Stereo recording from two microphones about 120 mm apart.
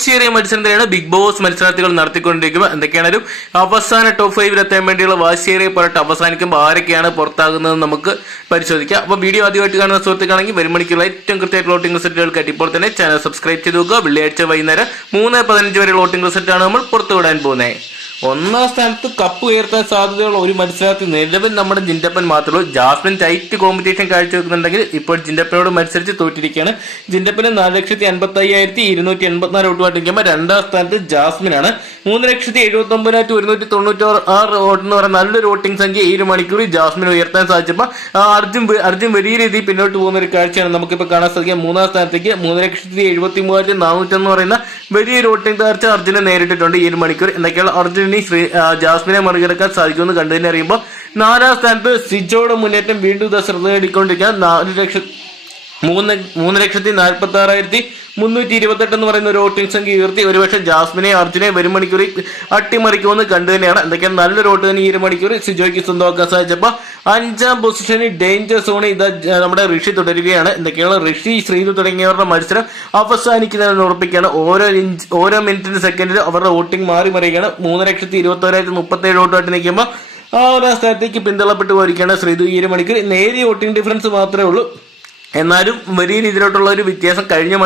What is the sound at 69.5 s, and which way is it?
A man's voice, 35° right (ahead or behind).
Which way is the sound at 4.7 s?
5° right (ahead or behind).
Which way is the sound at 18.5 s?
65° right (ahead or behind).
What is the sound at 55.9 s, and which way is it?
Speech, 55° right (ahead or behind).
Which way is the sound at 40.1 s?
60° right (ahead or behind).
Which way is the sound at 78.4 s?
25° right (ahead or behind).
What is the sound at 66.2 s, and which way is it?
A man's voice, 40° right (ahead or behind).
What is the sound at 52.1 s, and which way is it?
A man's voice, 60° right (ahead or behind).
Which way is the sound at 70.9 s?
60° right (ahead or behind).